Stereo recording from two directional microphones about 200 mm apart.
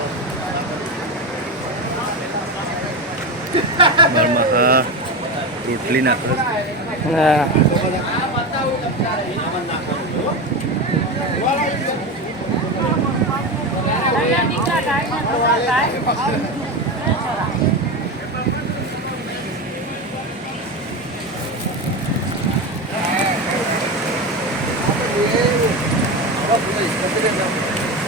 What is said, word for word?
મારમાં રોટલી નાખો. હા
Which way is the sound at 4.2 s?
45° right (ahead or behind).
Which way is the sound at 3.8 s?
25° right (ahead or behind).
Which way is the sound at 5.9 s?
55° right (ahead or behind).